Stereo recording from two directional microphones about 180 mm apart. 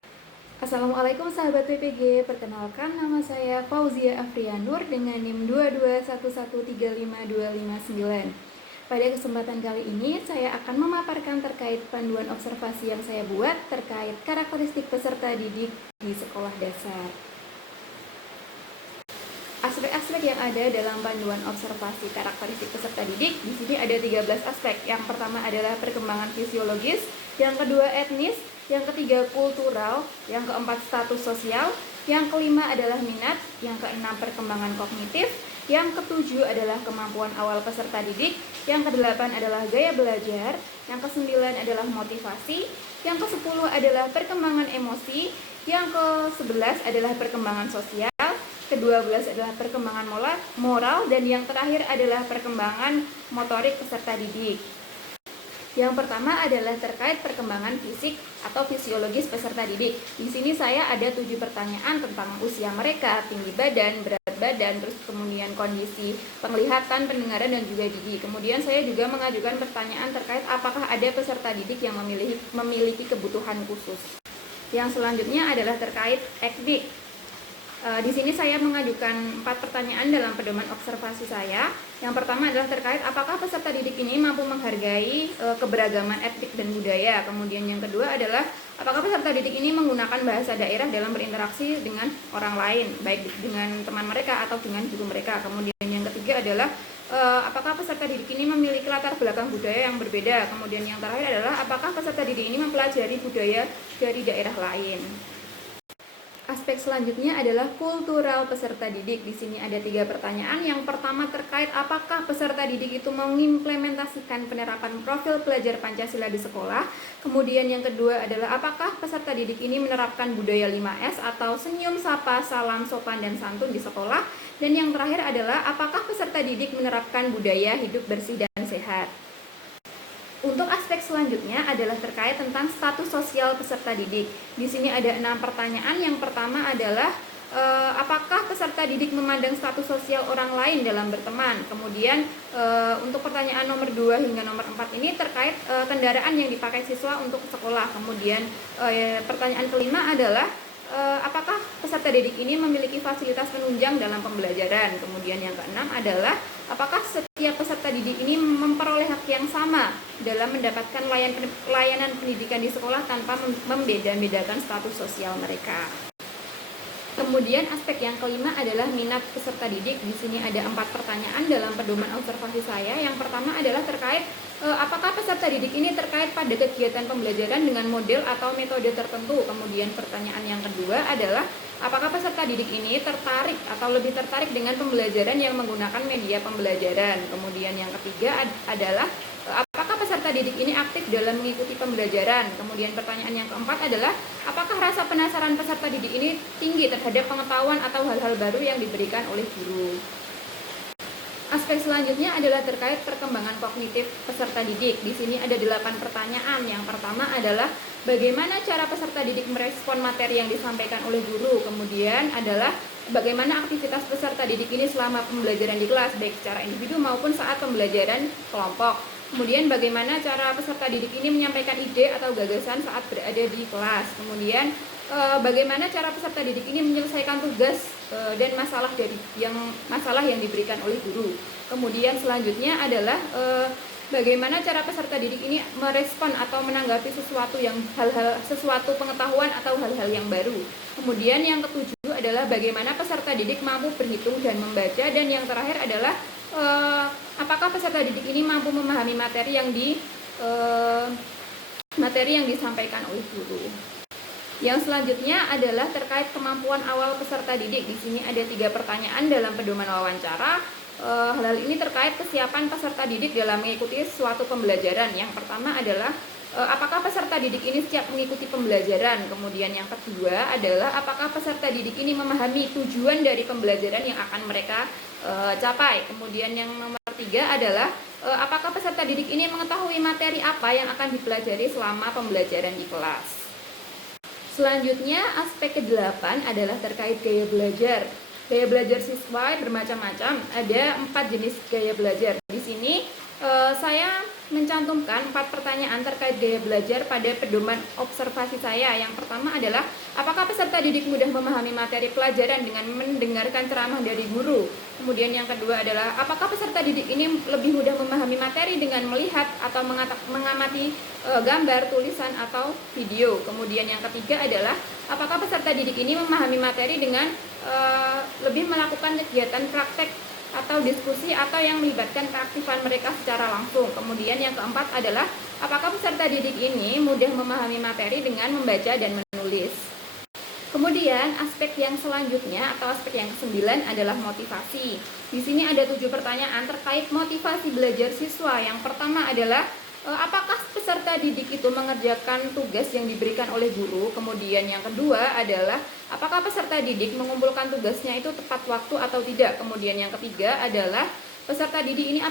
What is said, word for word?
Assalamualaikum sahabat P P G, perkenalkan nama saya Fauzia Afrianur dengan NIM dua dua satu satu tiga lima dua lima sembilan. Pada kesempatan kali ini saya akan memaparkan terkait panduan observasi yang saya buat terkait karakteristik peserta didik di sekolah dasar. Aspek-aspek yang ada dalam panduan observasi karakteristik peserta didik di sini ada tiga belas aspek. Yang pertama adalah perkembangan fisiologis, yang kedua etnis, yang ketiga kultural, yang keempat status sosial, yang kelima adalah minat, yang keenam perkembangan kognitif, yang ketujuh adalah kemampuan awal peserta didik, yang kedelapan adalah gaya belajar, yang kesembilan adalah motivasi, yang kesepuluh adalah perkembangan emosi, yang kesebelas adalah perkembangan sosial, kedua belas adalah perkembangan moral, dan yang terakhir adalah perkembangan motorik peserta didik. Yang pertama adalah terkait perkembangan fisik atau fisiologis peserta didik. Di sini saya ada tujuh pertanyaan tentang usia mereka, tinggi badan, berat badan, terus kemudian kondisi penglihatan, pendengaran, dan juga gigi. Kemudian saya juga mengajukan pertanyaan terkait apakah ada peserta didik yang memiliki, memiliki kebutuhan khusus. Yang selanjutnya adalah terkait etnik. E, di sini saya mengajukan empat pertanyaan dalam pedoman observasi saya. Yang pertama adalah terkait apakah peserta didik ini mampu menghargai e, keberagaman etnik dan budaya. Kemudian yang kedua adalah apakah peserta didik ini menggunakan bahasa daerah dalam berinteraksi dengan orang lain, baik dengan teman mereka atau dengan guru mereka. Kemudian yang ketiga adalah e, apakah peserta didik ini memiliki latar belakang budaya yang berbeda. Kemudian yang terakhir adalah apakah peserta didik ini mempelajari budaya dari daerah lain. Aspek selanjutnya adalah kultural peserta didik. Di sini ada tiga pertanyaan. Yang pertama terkait apakah peserta didik itu mengimplementasikan penerapan profil pelajar Pancasila di sekolah. Kemudian yang kedua adalah apakah peserta didik ini menerapkan budaya lima S atau senyum, sapa, salam, sopan, dan santun di sekolah. Dan yang terakhir adalah apakah peserta didik menerapkan budaya hidup bersih dan sehat. Untuk aspek selanjutnya adalah terkait tentang status sosial peserta didik. Di sini ada enam pertanyaan. Yang pertama adalah e, apakah peserta didik memandang status sosial orang lain dalam berteman. Kemudian e, untuk pertanyaan nomor dua hingga nomor empat ini terkait e, kendaraan yang dipakai siswa untuk sekolah. Kemudian e, pertanyaan kelima adalah e, apakah peserta didik ini memiliki fasilitas penunjang dalam pembelajaran. Kemudian yang keenam adalah apakah setiap peserta didik ini memperoleh hak yang sama dalam mendapatkan layanan pendidikan di sekolah tanpa membeda-bedakan status sosial mereka. Kemudian aspek yang kelima adalah minat peserta didik. Di sini ada empat pertanyaan dalam pedoman observasi saya. Yang pertama adalah terkait e, apakah peserta didik ini terkait pada kegiatan pembelajaran dengan model atau metode tertentu. Kemudian pertanyaan yang kedua adalah apakah peserta didik ini tertarik atau lebih tertarik dengan pembelajaran yang menggunakan media pembelajaran. Kemudian yang Ketiga adalah apakah peserta didik ini aktif dalam mengikuti pembelajaran. Kemudian pertanyaan yang keempat adalah apakah rasa penasaran peserta didik ini tinggi terhadap pengetahuan atau hal-hal baru yang diberikan oleh guru. Aspek selanjutnya adalah terkait perkembangan kognitif peserta didik. Di sini ada delapan pertanyaan. Yang pertama adalah bagaimana cara peserta didik merespon materi yang disampaikan oleh guru. Kemudian adalah bagaimana aktivitas peserta didik ini selama pembelajaran di kelas, baik secara individu maupun saat pembelajaran kelompok. Kemudian bagaimana cara peserta didik ini menyampaikan ide atau gagasan saat berada di kelas. Kemudian e, bagaimana cara peserta didik ini menyelesaikan tugas e, dan masalah dari yang masalah yang diberikan oleh guru. Kemudian selanjutnya adalah e, bagaimana cara peserta didik ini merespon atau menanggapi sesuatu yang hal-hal sesuatu pengetahuan atau hal-hal yang baru. Kemudian yang ketujuh adalah bagaimana peserta didik mampu berhitung dan membaca, dan yang terakhir adalah Uh, apakah peserta didik ini mampu memahami materi yang di uh, materi yang disampaikan oleh guru. Yang selanjutnya adalah terkait kemampuan awal peserta didik. Di sini ada tiga pertanyaan dalam pedoman wawancara. Uh, hal ini terkait kesiapan peserta didik dalam mengikuti suatu pembelajaran. Yang pertama adalah uh, apakah peserta didik ini siap mengikuti pembelajaran. Kemudian yang kedua adalah apakah peserta didik ini memahami tujuan dari pembelajaran yang akan mereka Uh, capai. Kemudian yang nomor tiga adalah uh, apakah peserta didik ini mengetahui materi apa yang akan dipelajari selama pembelajaran di kelas. Selanjutnya aspek kedelapan adalah terkait gaya belajar. Gaya belajar siswa bermacam-macam. Ada empat jenis gaya belajar. Di sini uh, saya mencantumkan empat pertanyaan terkait gaya belajar pada pedoman observasi saya. Yang pertama adalah apakah peserta didik mudah memahami materi pelajaran dengan mendengarkan ceramah dari guru. Kemudian yang kedua adalah apakah peserta didik ini lebih mudah memahami materi dengan melihat atau mengamati e, gambar, tulisan, atau video. Kemudian yang ketiga adalah apakah peserta didik ini memahami materi dengan e, lebih melakukan kegiatan praktek atau diskusi atau yang melibatkan keaktifan mereka secara langsung. Kemudian yang keempat adalah apakah peserta didik ini mudah memahami materi dengan membaca dan menulis. Kemudian aspek yang selanjutnya atau aspek yang kesembilan adalah motivasi. Di sini ada tujuh pertanyaan terkait motivasi belajar siswa. Yang pertama adalah apakah peserta didik itu mengerjakan tugas yang diberikan oleh guru. Kemudian yang kedua adalah apakah peserta didik mengumpulkan tugasnya itu tepat waktu atau tidak. Kemudian yang ketiga adalah peserta didik ini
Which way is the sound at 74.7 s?
15° left (ahead or behind).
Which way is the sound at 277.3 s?
15° left (ahead or behind).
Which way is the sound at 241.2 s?
15° left (ahead or behind).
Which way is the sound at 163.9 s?
15° left (ahead or behind).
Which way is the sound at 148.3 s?
15° left (ahead or behind).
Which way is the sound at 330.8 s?
15° left (ahead or behind).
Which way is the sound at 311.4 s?
15° left (ahead or behind).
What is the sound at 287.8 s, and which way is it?
A woman's voice, 15° left (ahead or behind).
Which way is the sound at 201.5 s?
20° left (ahead or behind).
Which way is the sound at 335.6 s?
15° left (ahead or behind).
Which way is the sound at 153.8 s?
15° left (ahead or behind).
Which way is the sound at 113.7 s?
15° left (ahead or behind).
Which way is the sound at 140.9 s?
15° left (ahead or behind).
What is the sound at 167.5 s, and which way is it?
A woman's voice, 15° left (ahead or behind).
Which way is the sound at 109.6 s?
15° left (ahead or behind).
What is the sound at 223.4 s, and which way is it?
A woman's voice, 20° left (ahead or behind).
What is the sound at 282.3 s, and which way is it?
A woman's voice, 15° left (ahead or behind).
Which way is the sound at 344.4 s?
15° left (ahead or behind).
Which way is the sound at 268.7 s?
15° left (ahead or behind).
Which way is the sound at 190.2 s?
15° left (ahead or behind).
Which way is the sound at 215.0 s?
15° left (ahead or behind).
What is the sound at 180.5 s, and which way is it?
A woman's voice, 15° left (ahead or behind).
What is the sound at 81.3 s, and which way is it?
Speech, 15° left (ahead or behind).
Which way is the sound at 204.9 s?
15° left (ahead or behind).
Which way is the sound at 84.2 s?
15° left (ahead or behind).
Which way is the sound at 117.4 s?
15° left (ahead or behind).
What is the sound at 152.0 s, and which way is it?
A woman's voice, 15° left (ahead or behind).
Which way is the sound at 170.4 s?
15° left (ahead or behind).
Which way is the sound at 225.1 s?
15° left (ahead or behind).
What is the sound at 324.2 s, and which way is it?
A woman's voice, 15° left (ahead or behind).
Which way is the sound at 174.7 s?
15° left (ahead or behind).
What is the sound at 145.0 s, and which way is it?
A woman's voice, 15° left (ahead or behind).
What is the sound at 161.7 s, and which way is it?
A woman's voice, 15° left (ahead or behind).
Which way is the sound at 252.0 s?
15° left (ahead or behind).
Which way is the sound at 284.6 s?
20° left (ahead or behind).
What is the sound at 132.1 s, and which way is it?
A woman's voice, 15° left (ahead or behind).